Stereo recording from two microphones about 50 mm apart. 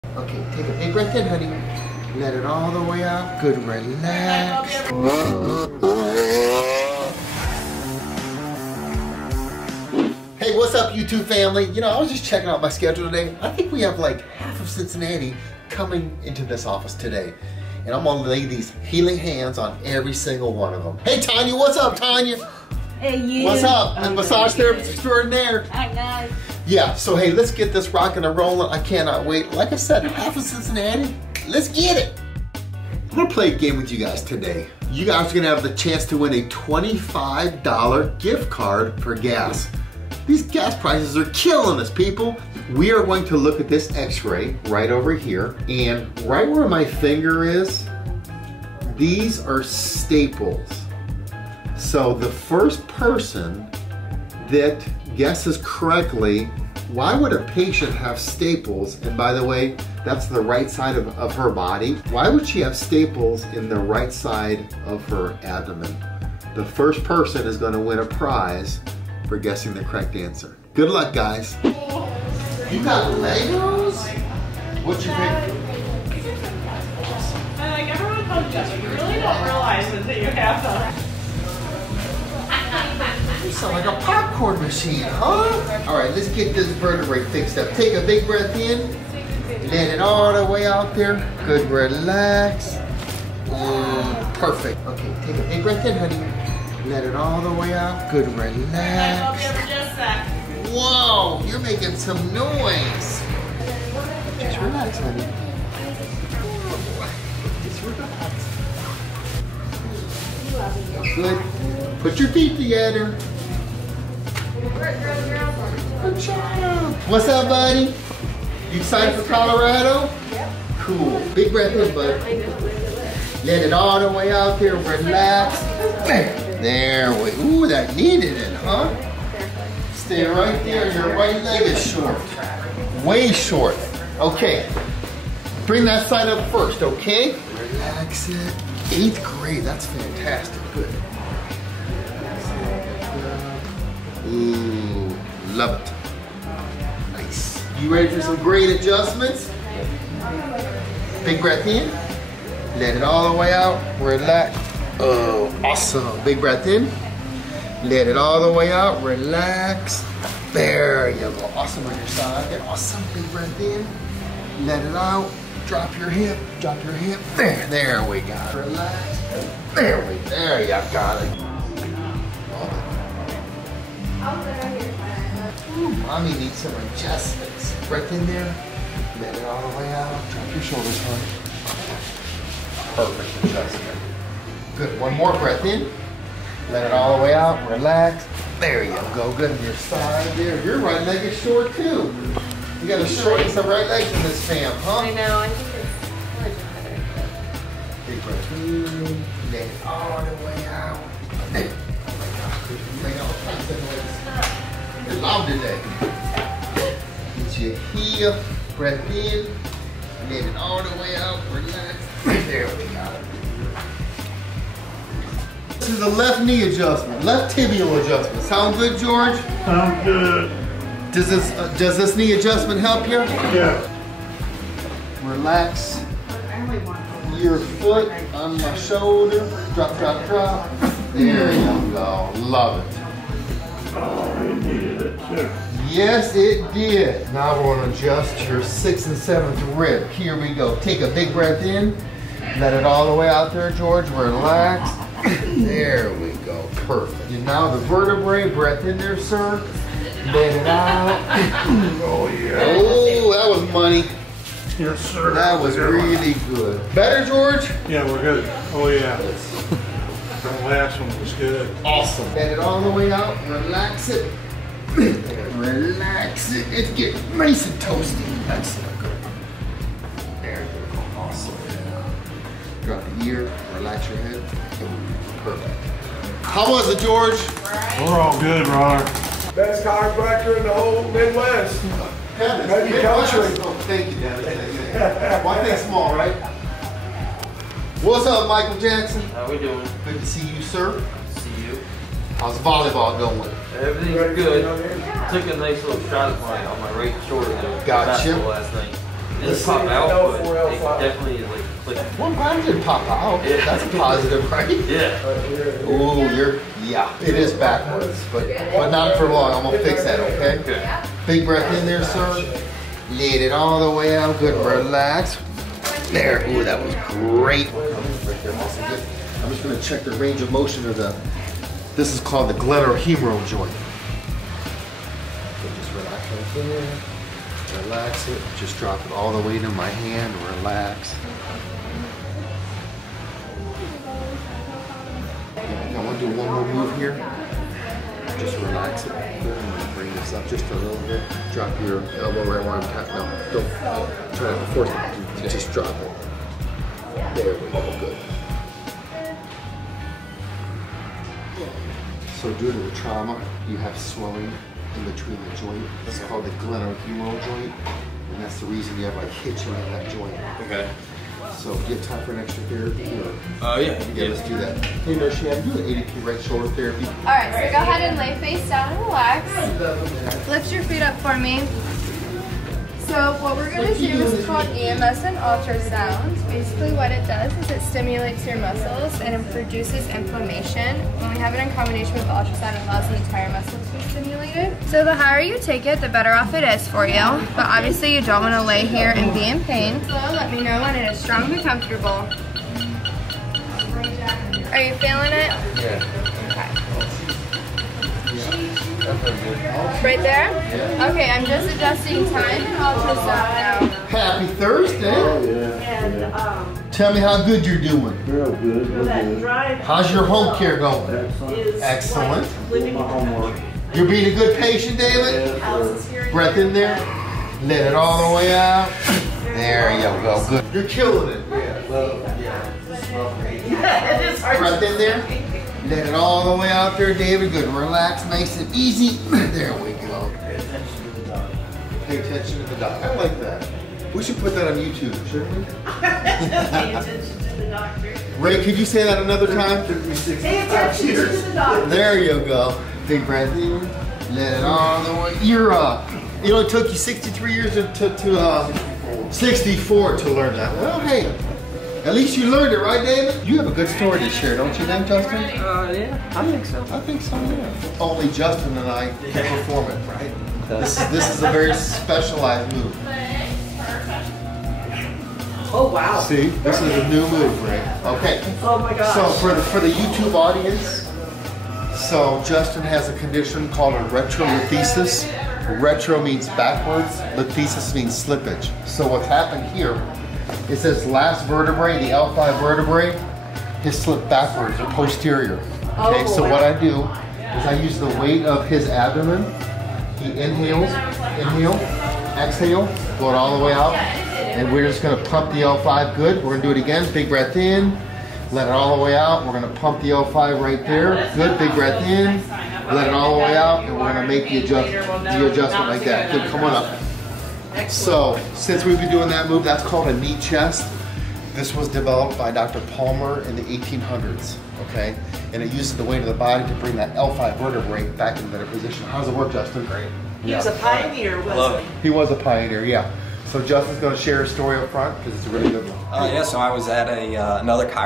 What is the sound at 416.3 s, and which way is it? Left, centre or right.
Speech, centre.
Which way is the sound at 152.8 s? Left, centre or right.
Centre.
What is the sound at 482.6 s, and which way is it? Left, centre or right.
Speech, centre.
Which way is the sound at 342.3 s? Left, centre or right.
Left.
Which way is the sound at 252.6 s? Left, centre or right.
Centre.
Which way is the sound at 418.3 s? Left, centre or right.
Centre.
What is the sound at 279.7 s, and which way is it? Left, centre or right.
A man's voice, left.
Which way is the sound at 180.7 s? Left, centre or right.
Left.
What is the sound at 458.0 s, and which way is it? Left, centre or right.
Speech, centre.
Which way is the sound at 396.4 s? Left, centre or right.
Centre.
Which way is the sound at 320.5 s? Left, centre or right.
Centre.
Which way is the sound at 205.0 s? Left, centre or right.
Centre.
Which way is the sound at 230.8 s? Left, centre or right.
Centre.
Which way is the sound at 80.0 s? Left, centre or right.
Left.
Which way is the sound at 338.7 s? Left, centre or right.
Centre.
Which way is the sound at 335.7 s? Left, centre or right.
Centre.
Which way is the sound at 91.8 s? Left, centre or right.
Centre.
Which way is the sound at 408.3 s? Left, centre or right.
Centre.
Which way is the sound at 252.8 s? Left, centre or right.
Left.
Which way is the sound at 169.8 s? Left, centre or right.
Centre.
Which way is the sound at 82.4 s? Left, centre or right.
Centre.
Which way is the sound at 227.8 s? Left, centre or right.
Centre.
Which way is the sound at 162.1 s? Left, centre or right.
Centre.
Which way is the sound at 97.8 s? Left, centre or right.
Centre.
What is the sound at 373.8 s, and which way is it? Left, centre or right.
A woman's voice, centre.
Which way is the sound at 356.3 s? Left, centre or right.
Centre.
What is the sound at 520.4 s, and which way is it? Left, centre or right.
Speech, centre.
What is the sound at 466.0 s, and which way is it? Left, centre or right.
A man's voice, centre.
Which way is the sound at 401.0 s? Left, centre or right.
Centre.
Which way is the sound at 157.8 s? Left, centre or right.
Centre.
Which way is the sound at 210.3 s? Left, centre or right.
Centre.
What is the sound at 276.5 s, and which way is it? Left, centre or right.
Speech, centre.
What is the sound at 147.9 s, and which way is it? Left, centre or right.
Speech, centre.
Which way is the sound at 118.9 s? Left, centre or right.
Centre.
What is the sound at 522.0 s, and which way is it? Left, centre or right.
Speech, right.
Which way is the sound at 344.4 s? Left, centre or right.
Centre.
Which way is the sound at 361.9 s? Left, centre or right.
Centre.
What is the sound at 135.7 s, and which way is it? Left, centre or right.
Speech, right.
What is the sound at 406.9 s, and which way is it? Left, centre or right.
A woman's voice, centre.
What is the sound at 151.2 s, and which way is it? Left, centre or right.
Speech, centre.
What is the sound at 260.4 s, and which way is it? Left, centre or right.
Speech, centre.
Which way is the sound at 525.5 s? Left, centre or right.
Centre.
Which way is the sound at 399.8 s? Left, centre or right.
Centre.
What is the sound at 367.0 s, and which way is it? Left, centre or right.
Speech, centre.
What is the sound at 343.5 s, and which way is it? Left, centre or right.
Speech, centre.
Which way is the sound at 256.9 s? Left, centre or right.
Left.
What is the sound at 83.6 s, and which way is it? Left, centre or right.
A woman's voice, centre.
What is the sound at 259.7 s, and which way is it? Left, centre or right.
Speech, centre.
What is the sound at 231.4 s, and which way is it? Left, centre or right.
Speech, left.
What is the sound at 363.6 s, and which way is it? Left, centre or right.
Speech, centre.